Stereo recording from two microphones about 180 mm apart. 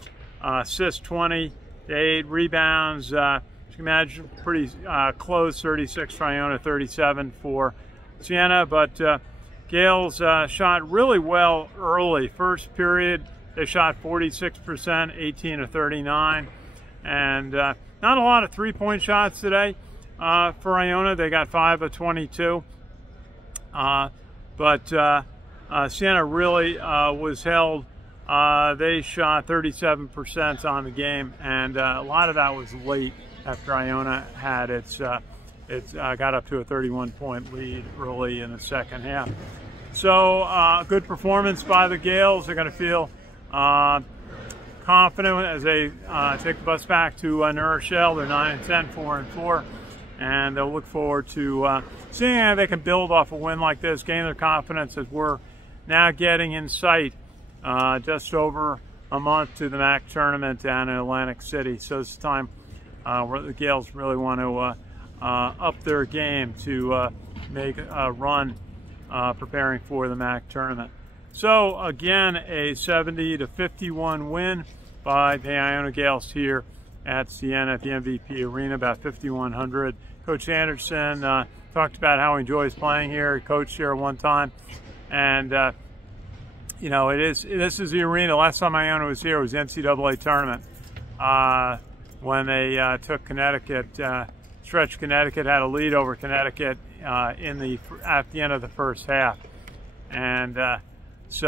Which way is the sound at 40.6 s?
15° right (ahead or behind).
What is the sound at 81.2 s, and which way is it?
Speech, 10° right (ahead or behind).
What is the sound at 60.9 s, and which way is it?
Speech, 10° right (ahead or behind).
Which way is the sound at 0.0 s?
5° right (ahead or behind).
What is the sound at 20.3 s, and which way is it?
Speech, 5° right (ahead or behind).